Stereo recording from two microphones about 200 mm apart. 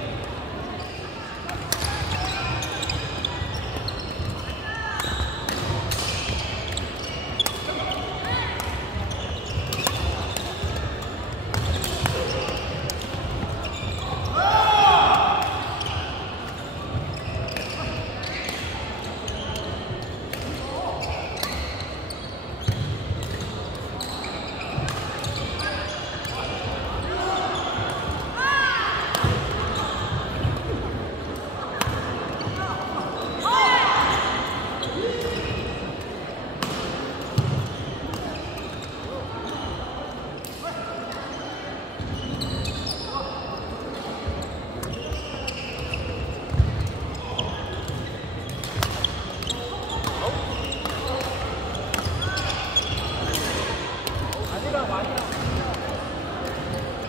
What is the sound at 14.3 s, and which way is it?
Basketball bounce, 20° right (ahead or behind).